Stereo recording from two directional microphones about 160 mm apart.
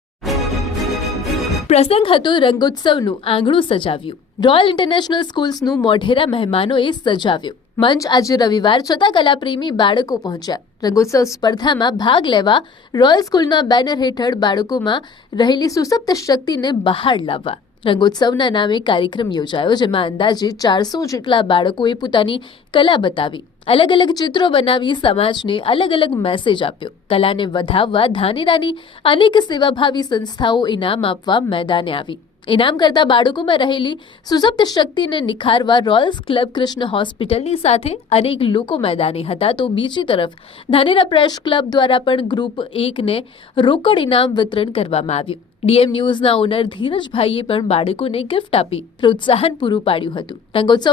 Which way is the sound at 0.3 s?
Centre (ahead or behind).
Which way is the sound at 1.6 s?
40° left (ahead or behind).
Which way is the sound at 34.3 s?
25° left (ahead or behind).